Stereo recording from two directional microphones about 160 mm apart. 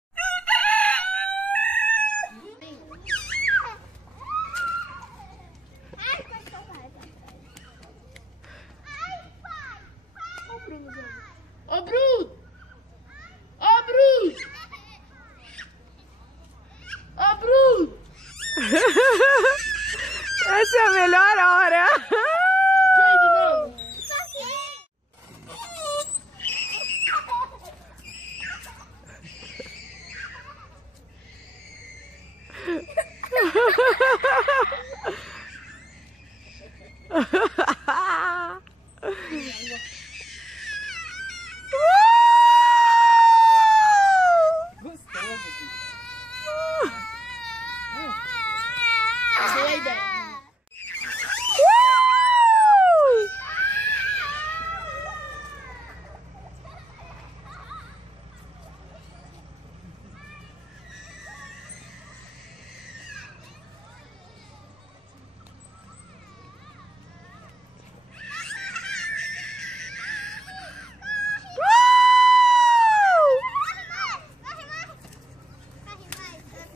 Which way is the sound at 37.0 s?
Centre (ahead or behind).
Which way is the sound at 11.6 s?
70° left (ahead or behind).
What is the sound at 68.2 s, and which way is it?
Screaming, 5° left (ahead or behind).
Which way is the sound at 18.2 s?
5° left (ahead or behind).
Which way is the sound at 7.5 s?
Centre (ahead or behind).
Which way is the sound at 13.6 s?
60° left (ahead or behind).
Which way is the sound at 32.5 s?
Centre (ahead or behind).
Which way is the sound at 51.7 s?
5° right (ahead or behind).